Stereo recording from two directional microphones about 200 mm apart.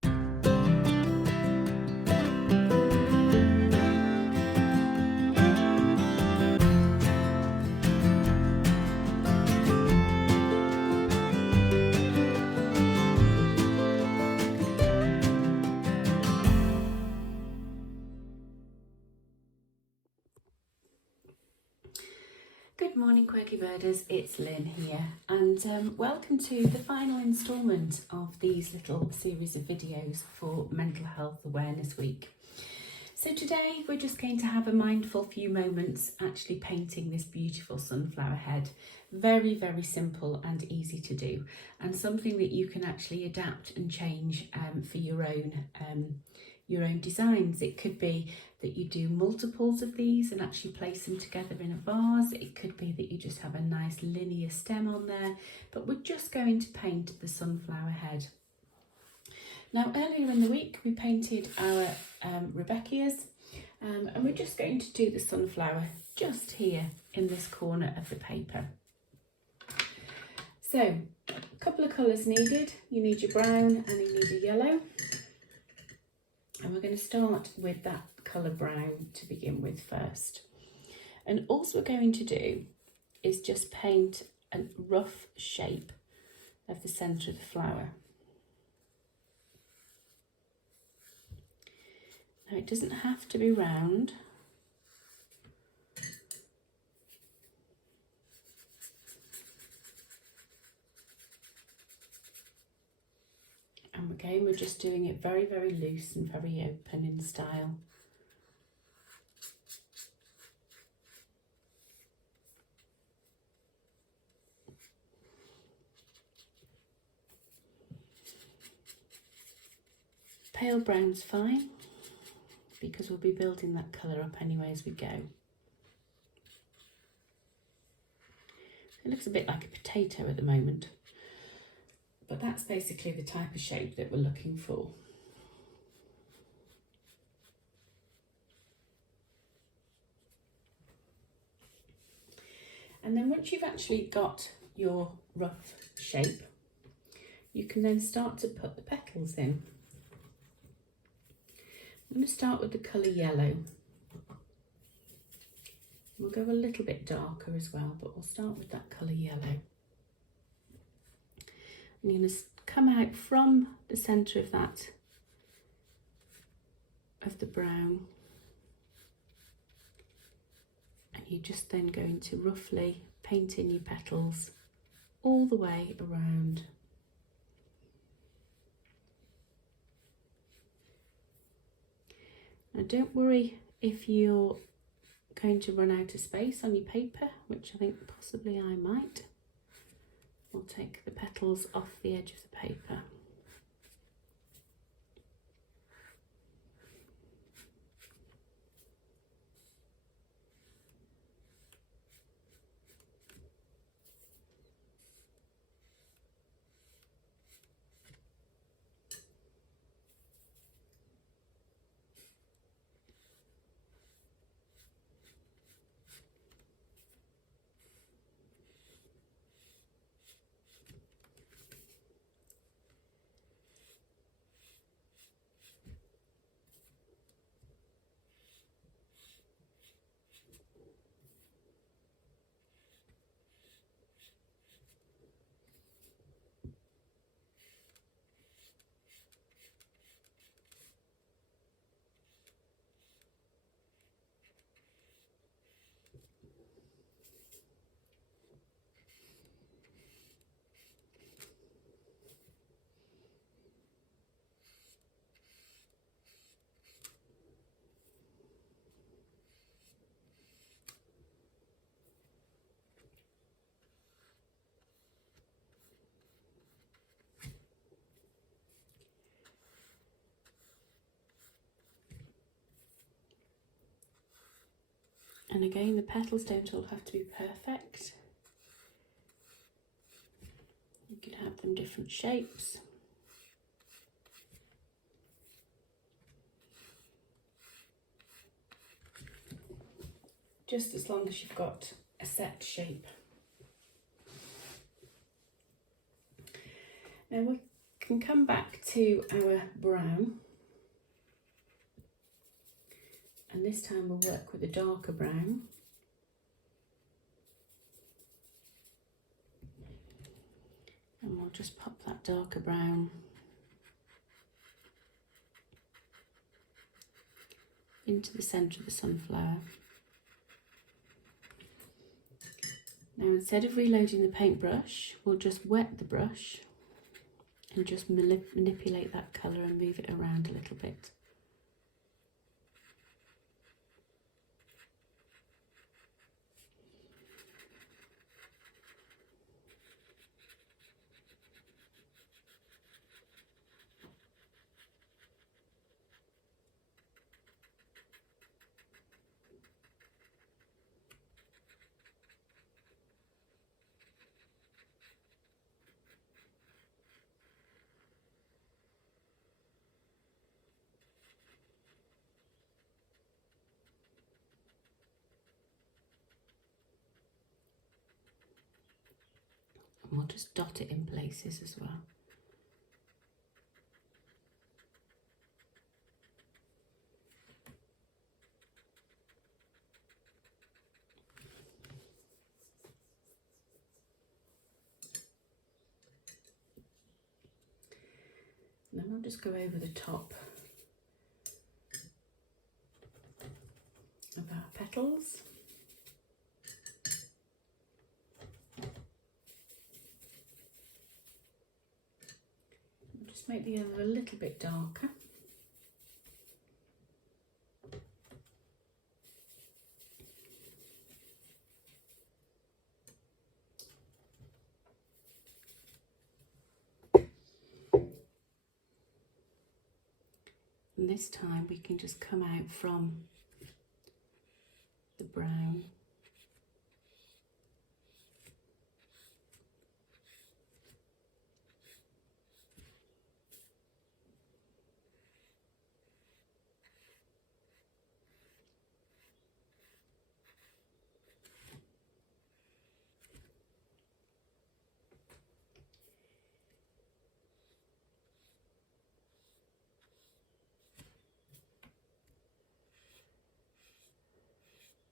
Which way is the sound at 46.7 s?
20° right (ahead or behind).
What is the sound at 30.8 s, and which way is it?
Speech, 10° right (ahead or behind).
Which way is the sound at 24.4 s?
15° right (ahead or behind).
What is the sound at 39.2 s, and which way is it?
Speech, 25° right (ahead or behind).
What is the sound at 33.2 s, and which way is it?
Speech, 25° right (ahead or behind).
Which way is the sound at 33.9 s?
10° right (ahead or behind).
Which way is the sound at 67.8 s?
10° right (ahead or behind).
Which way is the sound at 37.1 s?
10° right (ahead or behind).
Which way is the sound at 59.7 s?
25° right (ahead or behind).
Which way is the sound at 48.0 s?
20° right (ahead or behind).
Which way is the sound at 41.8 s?
10° right (ahead or behind).